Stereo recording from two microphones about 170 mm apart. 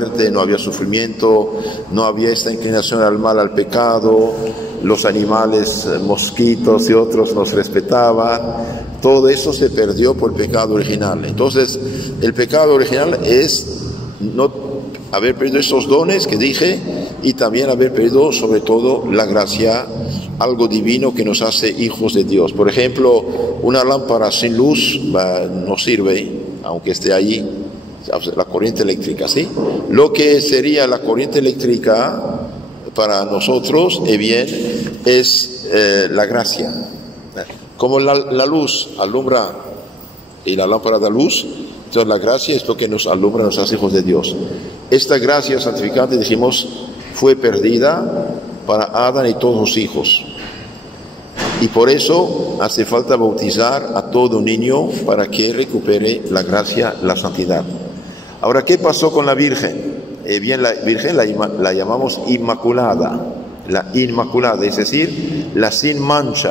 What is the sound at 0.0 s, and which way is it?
A man's voice, 25° left (ahead or behind).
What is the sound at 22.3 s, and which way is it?
Speech, 30° left (ahead or behind).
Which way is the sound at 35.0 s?
30° left (ahead or behind).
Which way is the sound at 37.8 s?
35° left (ahead or behind).